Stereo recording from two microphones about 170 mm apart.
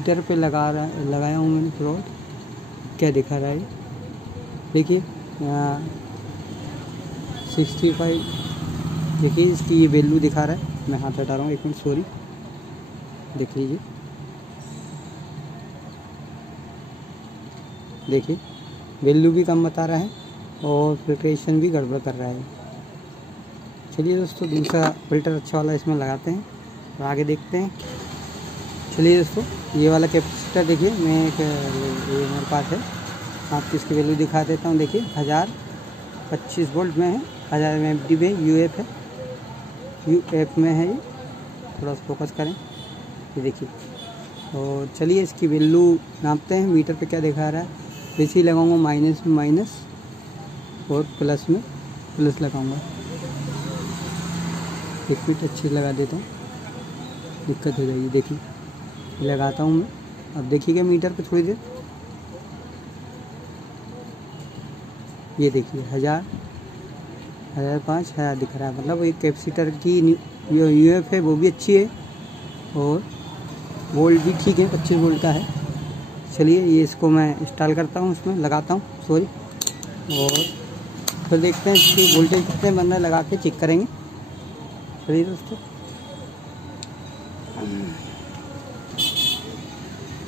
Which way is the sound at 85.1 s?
15° left (ahead or behind).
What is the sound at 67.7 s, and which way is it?
Speech, 20° left (ahead or behind).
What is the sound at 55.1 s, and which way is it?
Speech, 30° left (ahead or behind).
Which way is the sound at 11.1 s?
40° left (ahead or behind).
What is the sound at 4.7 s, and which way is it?
Speech, 25° left (ahead or behind).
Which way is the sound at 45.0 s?
20° left (ahead or behind).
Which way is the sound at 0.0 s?
30° left (ahead or behind).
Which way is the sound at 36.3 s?
15° left (ahead or behind).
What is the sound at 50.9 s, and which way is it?
Speech, 20° left (ahead or behind).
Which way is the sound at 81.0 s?
20° left (ahead or behind).